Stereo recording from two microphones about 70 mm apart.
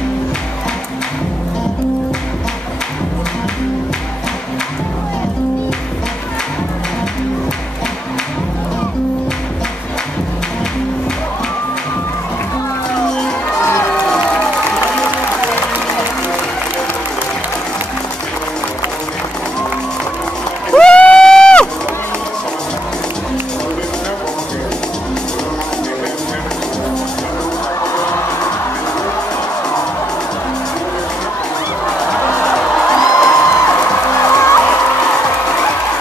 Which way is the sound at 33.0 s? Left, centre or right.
Left.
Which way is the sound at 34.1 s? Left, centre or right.
Left.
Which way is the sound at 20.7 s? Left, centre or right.
Centre.